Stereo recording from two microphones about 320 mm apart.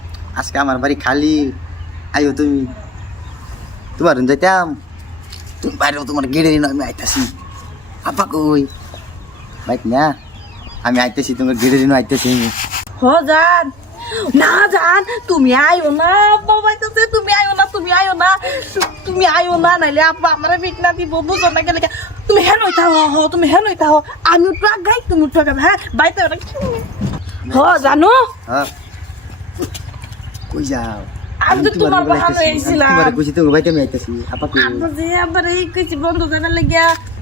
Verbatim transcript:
আজকে আমার বাড়ি খালি, আইও তুমি, তোমার যাইতাম, তুমি বাইরেও তোমার গেড়ে নিন, আমি আইতাছি। আপা কই? বাইক না, আমি আইতেছি, তোমার গেড়ে নিন আইতেছি। হ জান, না জান তুমি আইও না, বাবা কাছে তুমি আইও না, তুমি আইও না, তুমি আইও না, নাইলে আপা আমার ফিটনা দিব, বুঝো না গেলে। তুমি হ্যাঁ নইতা হ, তুমি হ্যাঁ নইতা হ, আমি একটু আগাই, তুমি একটু আগাবে। হ্যাঁ বাইতে হ জানো কই যাও, আমি তো তোমার বাহানা হইছিলাম, তোমার কইছি তো বাইতে আমি আইতাছি। আপা কই? আপা যে আবার এই কইছি বন্ধ জানা লাগিয়া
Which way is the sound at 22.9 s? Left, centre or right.
Centre.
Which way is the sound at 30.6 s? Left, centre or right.
Centre.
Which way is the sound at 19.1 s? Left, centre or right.
Centre.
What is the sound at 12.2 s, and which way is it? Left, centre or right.
Speech, left.